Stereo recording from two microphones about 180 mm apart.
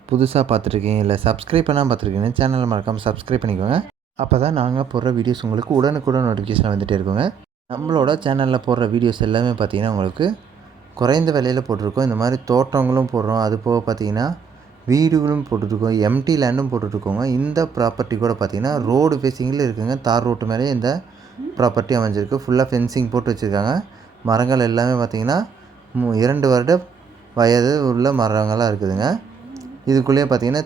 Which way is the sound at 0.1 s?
35° right (ahead or behind).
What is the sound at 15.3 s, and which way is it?
Speech, 20° right (ahead or behind).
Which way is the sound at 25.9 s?
10° right (ahead or behind).